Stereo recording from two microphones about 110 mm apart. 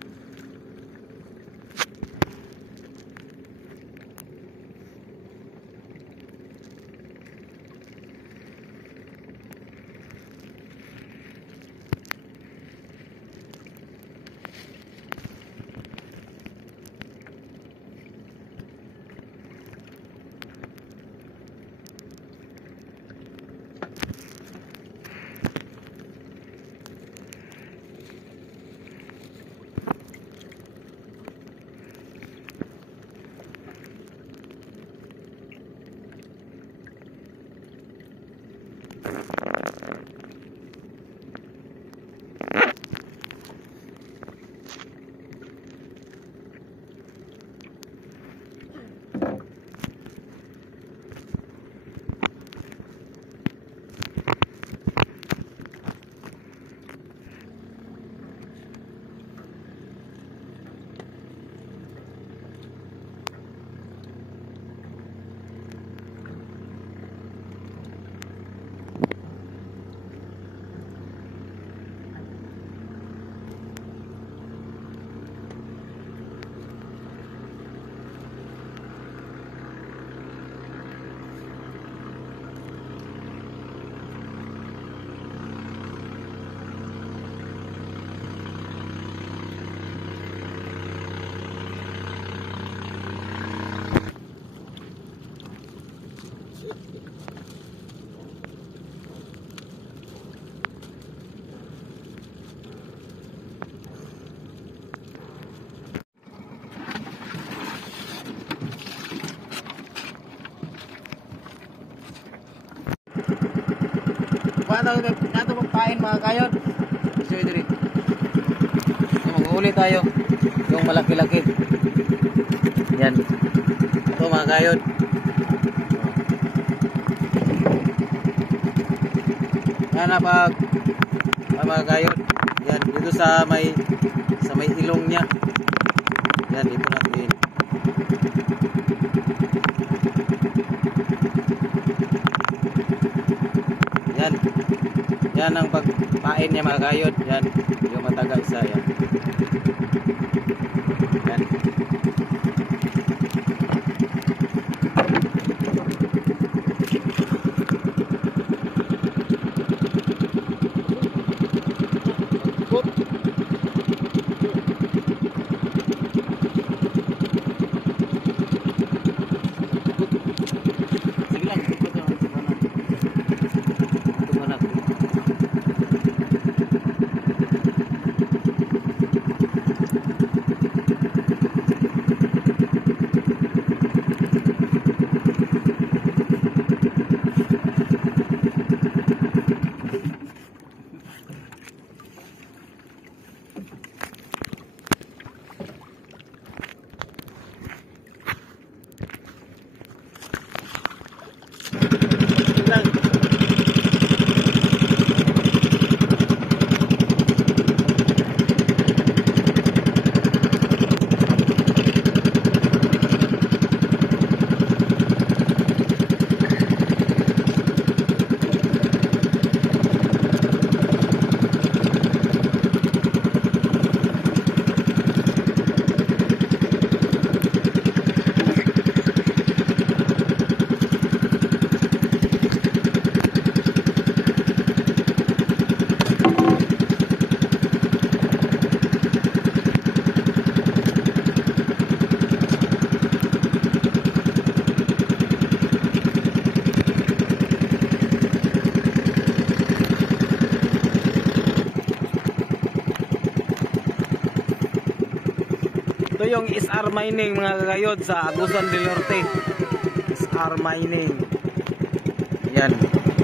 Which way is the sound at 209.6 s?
10° left (ahead or behind).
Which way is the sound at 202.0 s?
5° right (ahead or behind).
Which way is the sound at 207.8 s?
10° right (ahead or behind).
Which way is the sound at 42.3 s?
20° right (ahead or behind).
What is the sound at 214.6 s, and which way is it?
Vehicle, 10° right (ahead or behind).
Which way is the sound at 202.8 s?
10° left (ahead or behind).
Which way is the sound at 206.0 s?
5° right (ahead or behind).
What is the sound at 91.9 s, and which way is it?
Vehicle, 20° right (ahead or behind).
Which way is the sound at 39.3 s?
30° right (ahead or behind).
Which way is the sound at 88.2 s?
20° right (ahead or behind).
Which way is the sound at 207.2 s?
10° left (ahead or behind).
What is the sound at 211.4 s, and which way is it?
Vehicle, 5° left (ahead or behind).